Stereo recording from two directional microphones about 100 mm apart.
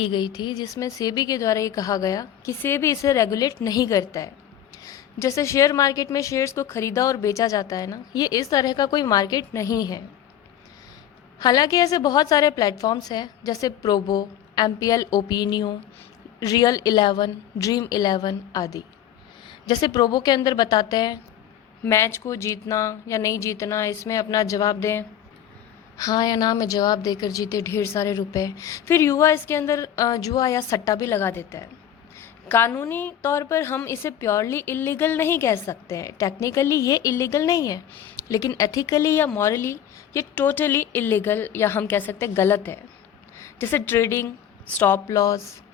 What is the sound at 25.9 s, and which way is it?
A woman's voice, 40° left (ahead or behind).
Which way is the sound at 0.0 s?
50° left (ahead or behind).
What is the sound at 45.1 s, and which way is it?
A woman's voice, 35° left (ahead or behind).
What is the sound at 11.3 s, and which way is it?
A woman's voice, 40° left (ahead or behind).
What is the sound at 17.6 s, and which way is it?
A woman's voice, 40° left (ahead or behind).